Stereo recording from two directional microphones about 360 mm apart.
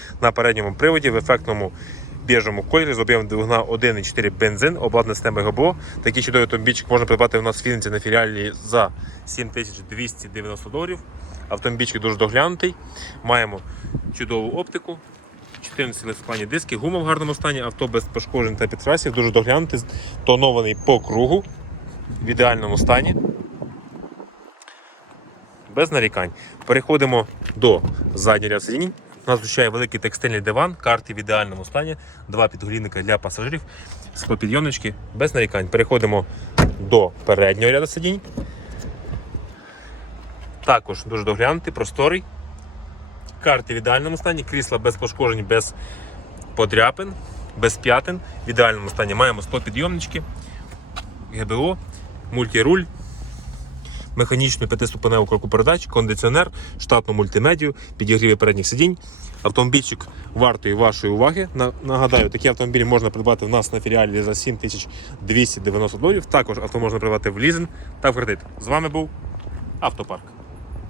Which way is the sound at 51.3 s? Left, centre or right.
Centre.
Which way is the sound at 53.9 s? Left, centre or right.
Centre.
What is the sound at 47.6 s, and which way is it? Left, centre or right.
Speech, centre.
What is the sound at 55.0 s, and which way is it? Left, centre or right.
Speech, right.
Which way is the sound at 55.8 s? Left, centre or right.
Centre.